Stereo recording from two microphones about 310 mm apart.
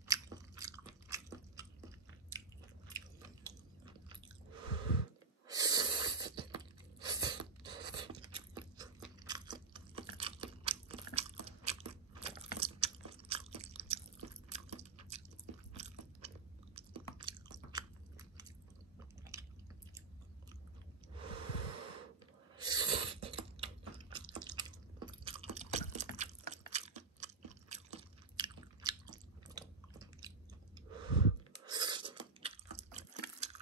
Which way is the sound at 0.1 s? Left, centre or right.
Centre.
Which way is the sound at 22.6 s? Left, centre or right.
Centre.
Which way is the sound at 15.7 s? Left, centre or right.
Right.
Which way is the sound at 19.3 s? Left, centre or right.
Centre.